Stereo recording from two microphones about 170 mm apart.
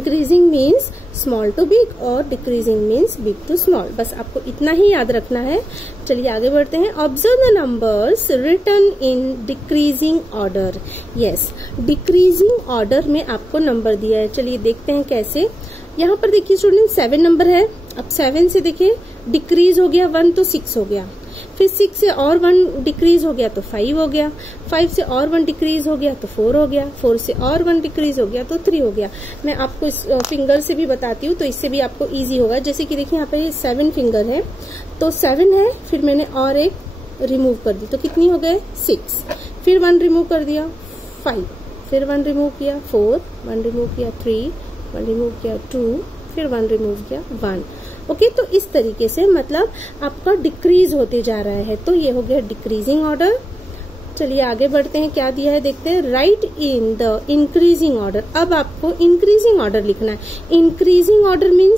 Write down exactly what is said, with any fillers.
Increasing means small to big और decreasing means big to small. बस आपको इतना ही याद रखना है। चलिए आगे बढ़ते हैं। Observe the numbers written in decreasing order. Yes, decreasing order में आपको नंबर दिया है। चलिए देखते हैं कैसे। यहाँ पर देखिए स्टूडेंट सेवन नंबर है। अब सेवन से देखिए डिक्रीज हो गया वन तो सिक्स हो गया, फिर सिक्स से और वन डिक्रीज हो गया तो फाइव हो गया, फाइव से और वन डिक्रीज हो गया तो फोर हो गया, फोर से और वन डिक्रीज हो गया तो थ्री हो गया। मैं आपको इस फिंगर से भी बताती हूँ तो इससे भी आपको इजी होगा। जैसे कि देखिए यहाँ पे ये सेवन फिंगर है तो सेवन है, फिर मैंने और एक रिमूव कर दी तो कितनी हो गए सिक्स, फिर वन रिमूव कर दिया फाइव, फिर वन रिमूव किया फोर, वन रिमूव किया थ्री, वन रिमूव किया टू, फिर वन रिमूव किया वन। ओके okay, तो इस तरीके से मतलब आपका डिक्रीज होते जा रहा है। तो ये हो गया डिक्रीजिंग ऑर्डर। चलिए आगे बढ़ते हैं, क्या दिया है देखते हैं। Right in the increasing order. अब आपको इंक्रीजिंग ऑर्डर लिखना है। Increasing order means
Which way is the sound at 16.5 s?
20° left (ahead or behind).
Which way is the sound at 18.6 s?
35° right (ahead or behind).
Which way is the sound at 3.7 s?
15° left (ahead or behind).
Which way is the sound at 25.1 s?
5° left (ahead or behind).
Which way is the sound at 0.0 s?
15° left (ahead or behind).